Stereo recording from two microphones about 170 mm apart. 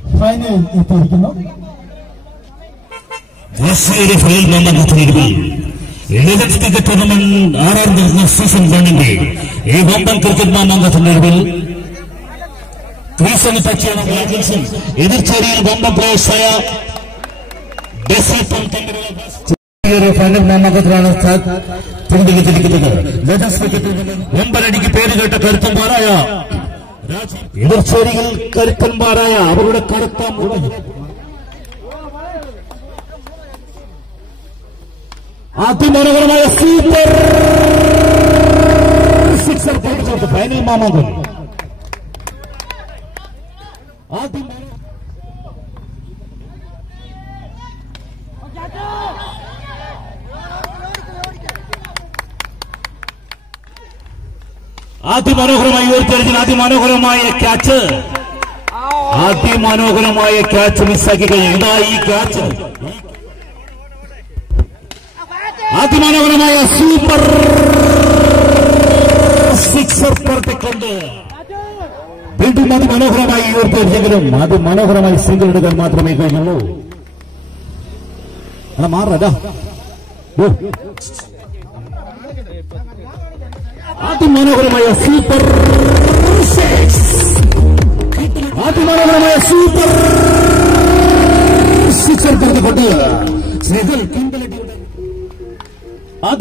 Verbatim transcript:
ഫൈനലിൽ എത്തിയിരിക്കുന്നു. ദേശീയ ഫൈനൽ മണ്ഡലത്തിൽ eleventh cricket tournament around the season running day. A Women cricket Mamanga Thunderbill. Chris and Pachian of Wilkinson. Either Cherry Wamba Saya. Bessie Panther. Final Mamanga Thunderbill. Let us look at Wamba Reddy Perry to Kartan Baraya. Either Cherry Kartan Baraya. Abuda Kartam. അതിമനോഹരമായ super sixer പതിച്ചു final മാമാങ്കൻ. അതിമനോഹരമായി ഉയർത്തെറിഞ്ഞ അതിമനോഹരമായ catch അതിമനോഹരമായ catch മിസ്സാക്കി കഴിഞ്ഞു. ഇതാ ഈ catch അതിമനോഹരമായ super sixer പുറത്തേക്കൊണ്ട് വീണ്ടും അതിമനോഹരമായി ഉയർത്തെറിഞ്ഞെങ്കിലും അത് മനോഹരമായി സിംഗിൾ എടുക്കാൻ മാത്രമേ കഴിഞ്ഞുള്ളൂ. അല്ല മാറടാ അതിമനോഹരമായ സൂപ്പർ സിക്സ് അതിമനോഹരമായ സൂപ്പർ സിക്സർ പുറത്തേക്കൊണ്ട് ശ്രീകൾ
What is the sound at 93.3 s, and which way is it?
Music, 65° left (ahead or behind).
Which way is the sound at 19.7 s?
75° right (ahead or behind).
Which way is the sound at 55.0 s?
5° left (ahead or behind).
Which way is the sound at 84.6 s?
15° left (ahead or behind).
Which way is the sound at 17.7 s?
35° right (ahead or behind).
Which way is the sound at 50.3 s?
90° right.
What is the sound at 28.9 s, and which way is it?
A man's voice, 50° left (ahead or behind).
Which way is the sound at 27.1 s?
90° right.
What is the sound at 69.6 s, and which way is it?
Music, 10° left (ahead or behind).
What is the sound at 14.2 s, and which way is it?
Speech, 45° right (ahead or behind).